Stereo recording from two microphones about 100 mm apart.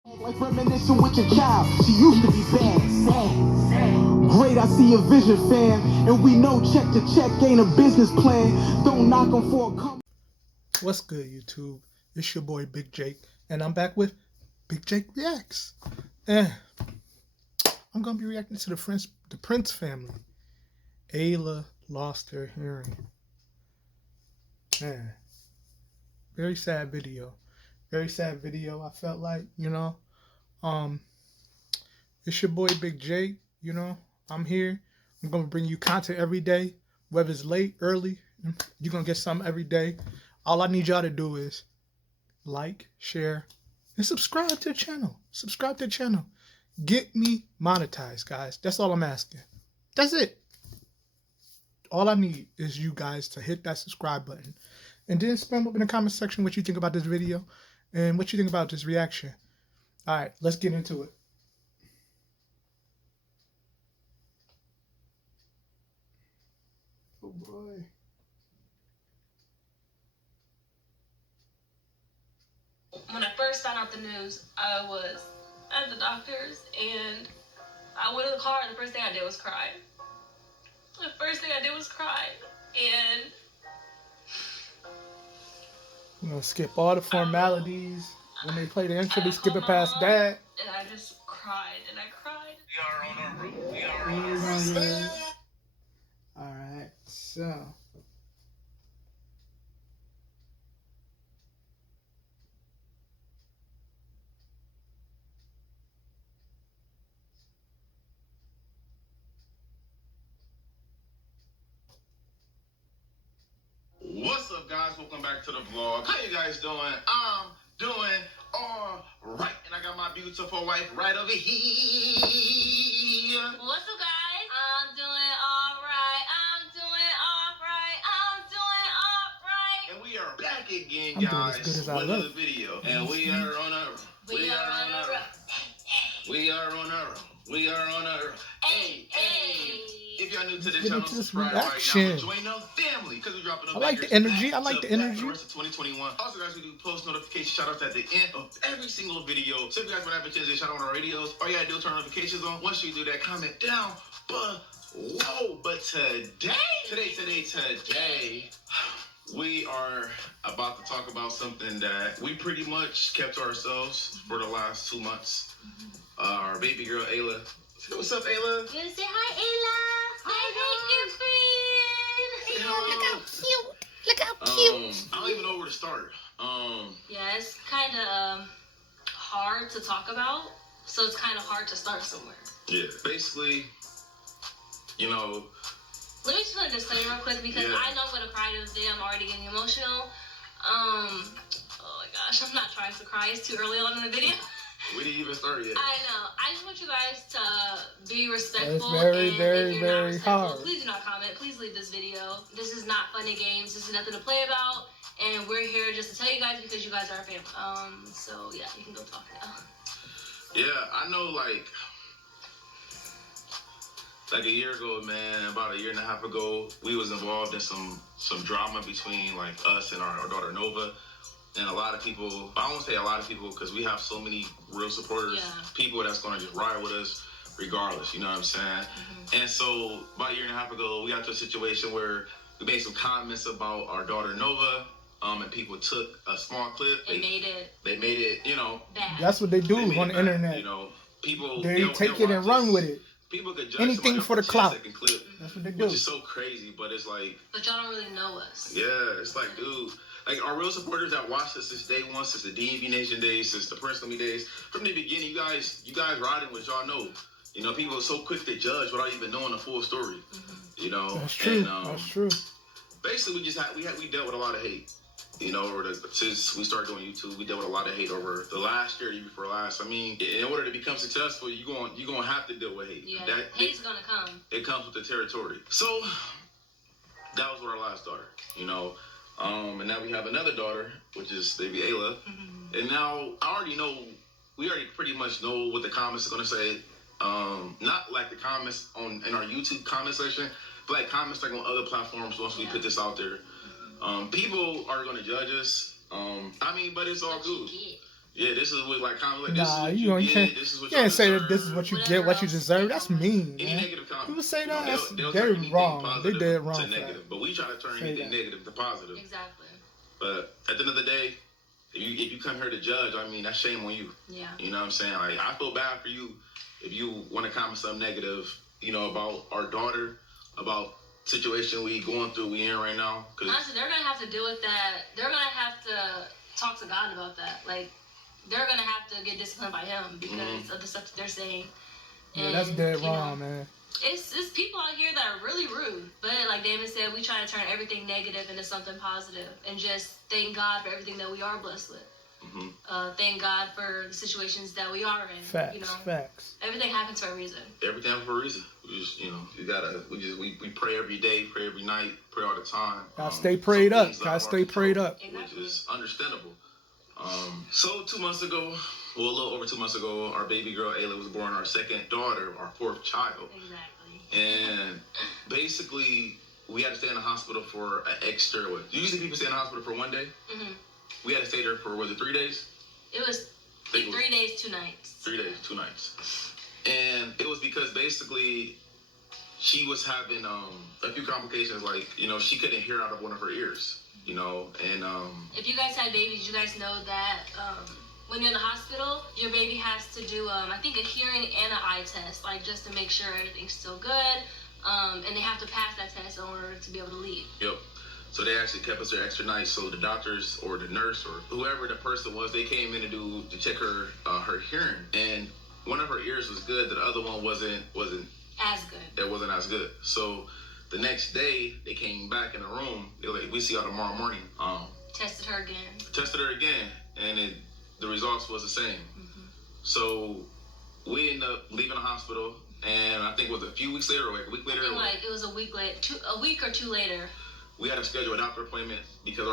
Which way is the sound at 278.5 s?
45° left (ahead or behind).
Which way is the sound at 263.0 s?
50° left (ahead or behind).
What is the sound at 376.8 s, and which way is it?
Speech, 50° left (ahead or behind).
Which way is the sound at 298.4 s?
50° left (ahead or behind).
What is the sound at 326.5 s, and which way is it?
Speech, 35° left (ahead or behind).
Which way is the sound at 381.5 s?
50° left (ahead or behind).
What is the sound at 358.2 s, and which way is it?
Speech, 50° left (ahead or behind).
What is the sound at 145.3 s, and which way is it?
Speech, 50° left (ahead or behind).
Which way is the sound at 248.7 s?
45° left (ahead or behind).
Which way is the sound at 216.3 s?
50° left (ahead or behind).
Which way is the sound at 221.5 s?
50° left (ahead or behind).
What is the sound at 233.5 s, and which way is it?
Speech, 35° left (ahead or behind).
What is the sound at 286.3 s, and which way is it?
Speech, 50° left (ahead or behind).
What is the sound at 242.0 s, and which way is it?
Speech, 15° left (ahead or behind).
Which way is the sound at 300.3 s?
5° left (ahead or behind).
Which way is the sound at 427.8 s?
50° left (ahead or behind).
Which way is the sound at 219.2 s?
55° left (ahead or behind).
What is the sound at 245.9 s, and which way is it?
Speech, 45° left (ahead or behind).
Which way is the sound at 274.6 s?
50° left (ahead or behind).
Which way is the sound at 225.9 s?
45° left (ahead or behind).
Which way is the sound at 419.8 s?
55° left (ahead or behind).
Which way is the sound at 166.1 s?
40° left (ahead or behind).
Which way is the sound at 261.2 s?
15° left (ahead or behind).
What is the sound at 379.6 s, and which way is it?
Speech, 55° left (ahead or behind).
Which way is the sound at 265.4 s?
50° left (ahead or behind).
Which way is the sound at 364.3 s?
55° left (ahead or behind).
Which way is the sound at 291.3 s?
50° left (ahead or behind).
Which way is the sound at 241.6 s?
Centre (ahead or behind).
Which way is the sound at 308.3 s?
45° left (ahead or behind).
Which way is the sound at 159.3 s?
50° left (ahead or behind).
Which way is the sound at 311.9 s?
55° left (ahead or behind).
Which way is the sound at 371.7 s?
30° left (ahead or behind).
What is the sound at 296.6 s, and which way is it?
Speech, 50° left (ahead or behind).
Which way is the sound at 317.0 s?
45° left (ahead or behind).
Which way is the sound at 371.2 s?
50° left (ahead or behind).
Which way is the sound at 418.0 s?
50° left (ahead or behind).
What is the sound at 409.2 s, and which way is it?
Speech, 50° left (ahead or behind).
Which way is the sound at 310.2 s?
50° left (ahead or behind).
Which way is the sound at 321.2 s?
50° left (ahead or behind).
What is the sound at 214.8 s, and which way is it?
Music, 50° left (ahead or behind).